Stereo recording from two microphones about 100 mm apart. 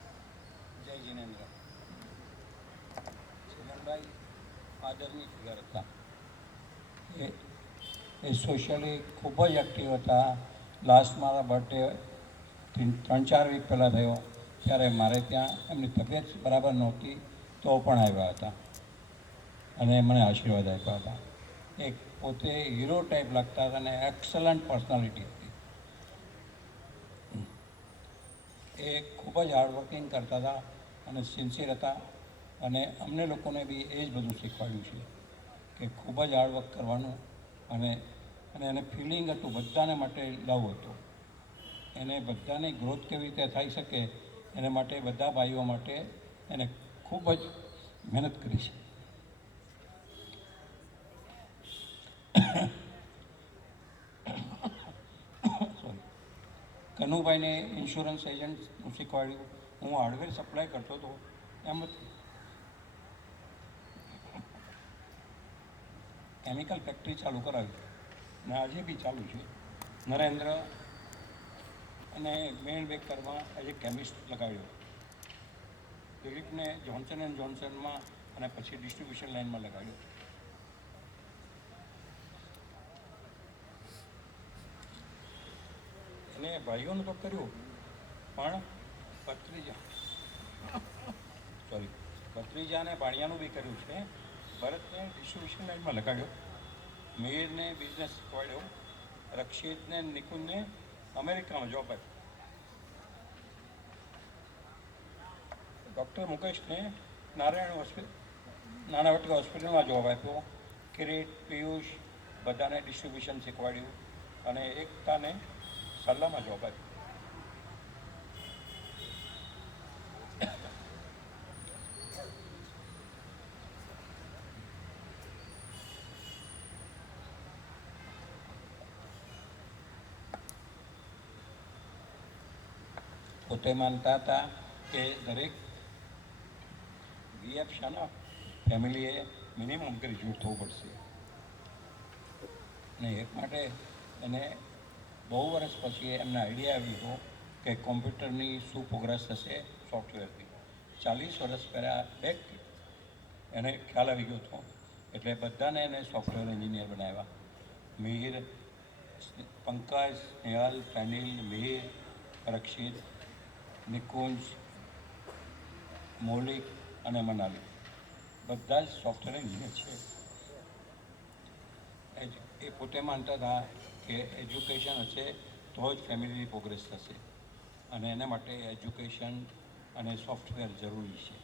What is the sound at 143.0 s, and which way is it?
A man's voice, 20° right (ahead or behind).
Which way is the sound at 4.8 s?
20° right (ahead or behind).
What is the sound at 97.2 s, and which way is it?
Speech, 20° right (ahead or behind).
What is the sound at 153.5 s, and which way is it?
A man's voice, 20° right (ahead or behind).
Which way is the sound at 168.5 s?
20° right (ahead or behind).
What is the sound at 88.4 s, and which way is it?
Speech, 25° right (ahead or behind).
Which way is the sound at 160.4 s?
25° right (ahead or behind).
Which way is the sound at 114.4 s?
25° right (ahead or behind).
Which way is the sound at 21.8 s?
25° right (ahead or behind).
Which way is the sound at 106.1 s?
25° right (ahead or behind).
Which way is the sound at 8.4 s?
25° right (ahead or behind).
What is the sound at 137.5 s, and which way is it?
A man's voice, 25° right (ahead or behind).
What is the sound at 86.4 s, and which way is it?
Speech, 25° right (ahead or behind).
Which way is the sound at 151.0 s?
20° right (ahead or behind).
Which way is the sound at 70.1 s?
25° right (ahead or behind).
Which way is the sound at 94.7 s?
25° right (ahead or behind).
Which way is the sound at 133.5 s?
25° right (ahead or behind).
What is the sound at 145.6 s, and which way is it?
A man's voice, 20° right (ahead or behind).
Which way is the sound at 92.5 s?
20° right (ahead or behind).